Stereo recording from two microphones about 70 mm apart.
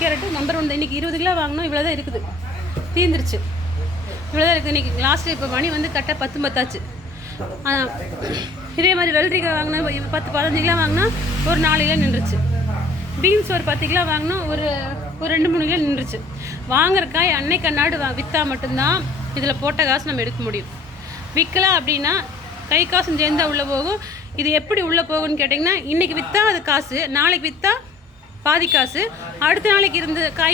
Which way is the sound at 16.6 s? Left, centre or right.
Right.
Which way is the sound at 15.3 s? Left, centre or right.
Right.